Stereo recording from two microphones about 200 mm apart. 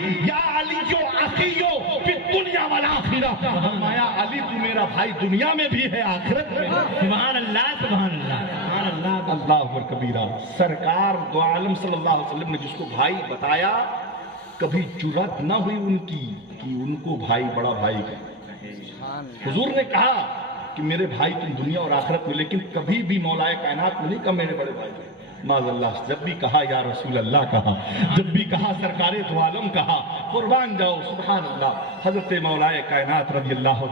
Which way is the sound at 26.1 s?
60° right (ahead or behind).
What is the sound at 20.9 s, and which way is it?
A man's voice, 60° right (ahead or behind).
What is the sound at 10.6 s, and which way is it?
Speech, 55° right (ahead or behind).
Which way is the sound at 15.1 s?
60° right (ahead or behind).